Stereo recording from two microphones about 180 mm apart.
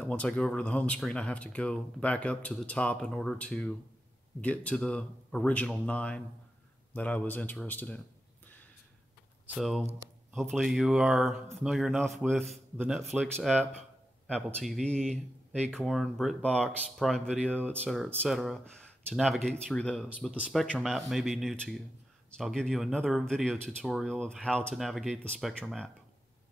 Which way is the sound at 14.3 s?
5° left (ahead or behind).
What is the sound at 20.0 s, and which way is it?
Speech, 5° right (ahead or behind).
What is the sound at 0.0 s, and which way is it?
Speech, 5° left (ahead or behind).